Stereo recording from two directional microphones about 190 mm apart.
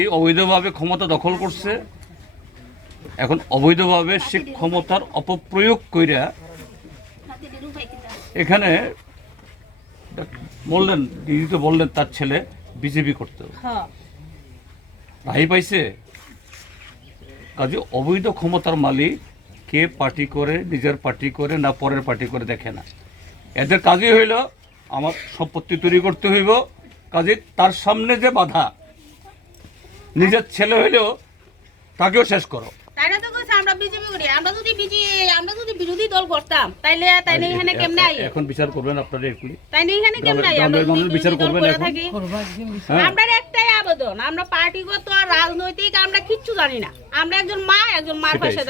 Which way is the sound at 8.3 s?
15° right (ahead or behind).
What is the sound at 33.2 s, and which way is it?
Speech, 70° right (ahead or behind).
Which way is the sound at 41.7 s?
10° right (ahead or behind).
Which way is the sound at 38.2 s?
50° left (ahead or behind).